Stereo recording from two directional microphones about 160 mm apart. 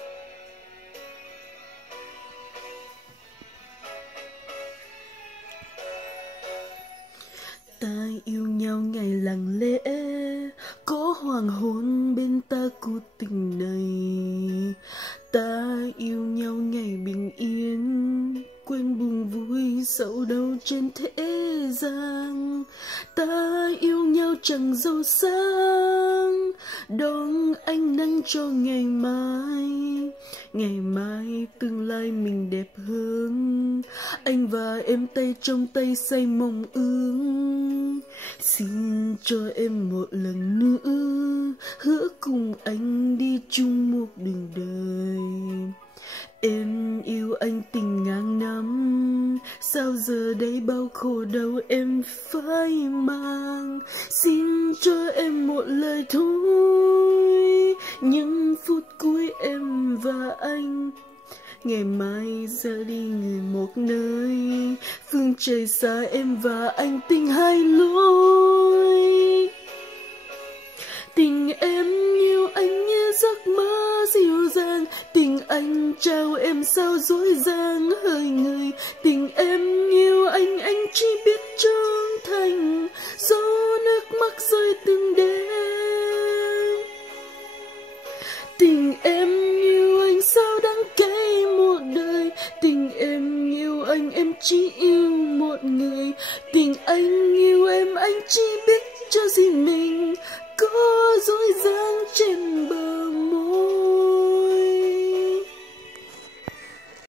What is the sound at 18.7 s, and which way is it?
Music, 20° left (ahead or behind).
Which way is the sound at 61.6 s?
15° left (ahead or behind).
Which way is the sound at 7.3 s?
15° left (ahead or behind).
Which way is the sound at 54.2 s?
20° left (ahead or behind).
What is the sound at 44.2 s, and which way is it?
Mantra, 20° left (ahead or behind).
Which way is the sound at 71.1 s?
15° left (ahead or behind).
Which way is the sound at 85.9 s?
20° left (ahead or behind).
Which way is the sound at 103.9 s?
20° left (ahead or behind).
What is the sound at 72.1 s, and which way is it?
Music, 25° left (ahead or behind).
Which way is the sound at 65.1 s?
15° left (ahead or behind).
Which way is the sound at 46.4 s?
15° left (ahead or behind).